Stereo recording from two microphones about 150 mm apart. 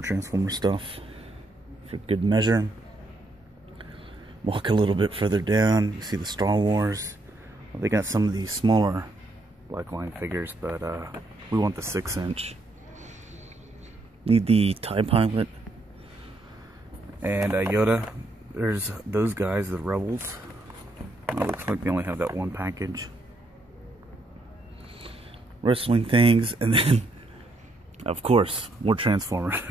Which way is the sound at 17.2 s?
15° right (ahead or behind).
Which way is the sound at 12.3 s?
40° right (ahead or behind).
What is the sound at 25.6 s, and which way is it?
Speech, 40° right (ahead or behind).